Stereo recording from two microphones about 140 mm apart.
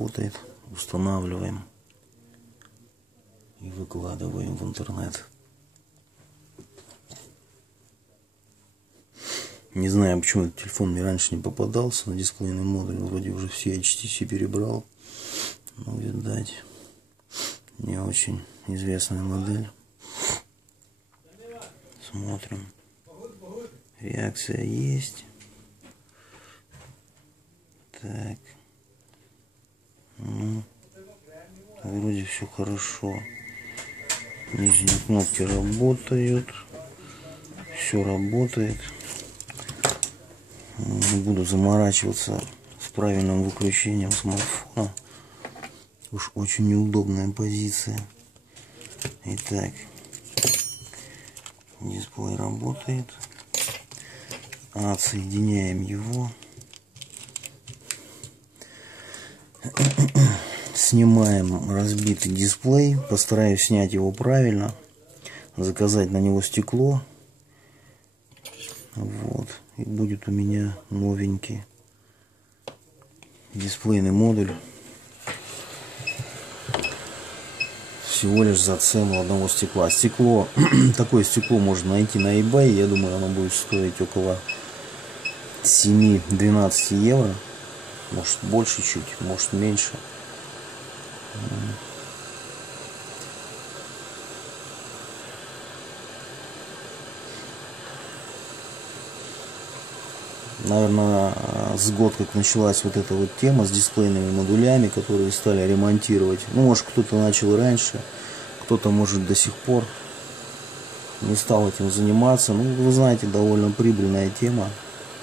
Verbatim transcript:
Работает. Устанавливаем и выкладываем в интернет. Не знаю, почему этот телефон мне раньше не попадался на дисплейный модуль. Вроде уже все эйч ти си перебрал. Но, видать, не очень известная модель. Смотрим. Реакция есть. Так. Ну, вроде все хорошо. Нижние кнопки работают. Все работает. Не буду заморачиваться с правильным выключением смартфона. Уж очень неудобная позиция. Итак, дисплей работает. Отсоединяем его. Снимаем разбитый дисплей. Постараюсь снять его правильно. Заказать на него стекло. Вот. И будет у меня новенький дисплейный модуль. Всего лишь за цену одного стекла. Стекло, такое стекло можно найти на eBay. Я думаю, оно будет стоить около семь-двенадцать евро. Может больше чуть, может меньше. Наверное, с год, как началась вот эта вот тема с дисплейными модулями, которые стали ремонтировать. Ну, может, кто-то начал раньше, кто-то, может, до сих пор не стал этим заниматься. Ну, вы знаете, довольно прибыльная тема.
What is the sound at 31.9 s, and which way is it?
Speech, 5° left (ahead or behind).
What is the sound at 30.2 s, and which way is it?
Dog, centre (ahead or behind).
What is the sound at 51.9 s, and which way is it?
Speech, 10° right (ahead or behind).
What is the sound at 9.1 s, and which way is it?
Speech, 25° right (ahead or behind).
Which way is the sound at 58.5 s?
20° right (ahead or behind).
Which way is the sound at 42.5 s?
15° right (ahead or behind).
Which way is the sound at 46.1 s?
20° right (ahead or behind).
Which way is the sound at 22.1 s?
15° left (ahead or behind).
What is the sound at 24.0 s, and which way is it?
Speech, 5° left (ahead or behind).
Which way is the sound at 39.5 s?
15° right (ahead or behind).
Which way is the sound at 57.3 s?
20° right (ahead or behind).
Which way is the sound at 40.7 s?
20° right (ahead or behind).